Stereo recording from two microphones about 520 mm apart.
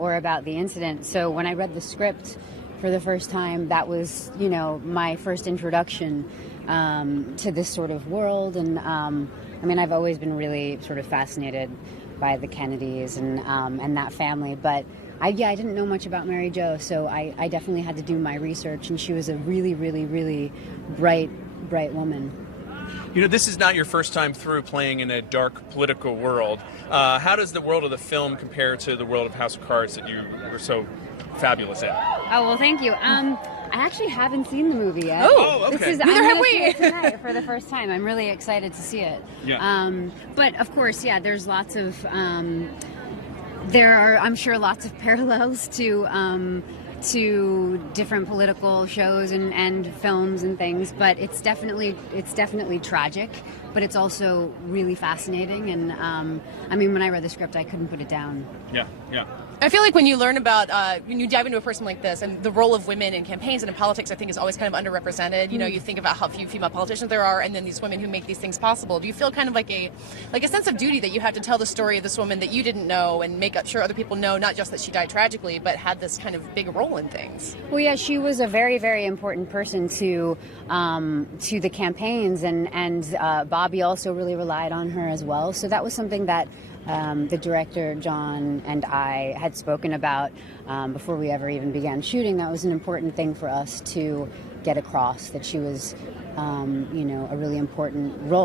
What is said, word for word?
or about the incident. So when I read the script for the first time, that was, you know, my first introduction um, to this sort of world. And um, I mean, I've always been really sort of fascinated by the Kennedys and um, and that family, but I, yeah, I didn't know much about Mary Jo, so I, I definitely had to do my research, and she was a really, really, really bright, bright woman. You know, this is not your first time through playing in a dark political world. Uh, how does the world of the film compare to the world of House of Cards that you were so fabulous at? Oh, well, thank you. Um, I actually haven't seen the movie yet. Oh, okay. This is, Neither have we. Tonight for the first time. I'm really excited to see it. Yeah. Um, but, of course, yeah, there's lots of... Um, there are, I'm sure, lots of parallels to... Um, to different political shows and, and films and things, but it's definitely it's definitely tragic, but it's also really fascinating. And um, I mean, when I read the script, I couldn't put it down. Yeah, yeah. I feel like when you learn about, uh, when you dive into a person like this, and the role of women in campaigns and in politics, I think is always kind of underrepresented. You know, you think about how few female politicians there are, and then these women who make these things possible. Do you feel kind of like a, like a sense of duty that you have to tell the story of this woman that you didn't know, and make sure other people know not just that she died tragically, but had this kind of big role in things? Well, yeah, she was a very, very important person to um, to the campaigns, and and uh, Bobby also really relied on her as well. So that was something that. Um, the director, John, and I had spoken about um, before we ever even began shooting. That was an important thing for us to get across, that she was, um, you know, a really important role.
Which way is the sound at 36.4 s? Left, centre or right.
Right.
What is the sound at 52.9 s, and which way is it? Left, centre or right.
A woman's voice, left.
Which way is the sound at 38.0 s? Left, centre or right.
Left.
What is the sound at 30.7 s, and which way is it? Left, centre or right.
Speech, left.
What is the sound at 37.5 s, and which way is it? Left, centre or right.
Speech, centre.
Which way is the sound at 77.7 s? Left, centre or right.
Centre.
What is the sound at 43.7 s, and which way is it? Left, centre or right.
A woman's voice, left.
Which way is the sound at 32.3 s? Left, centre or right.
Left.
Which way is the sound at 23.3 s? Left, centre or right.
Left.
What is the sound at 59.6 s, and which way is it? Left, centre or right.
A woman's voice, right.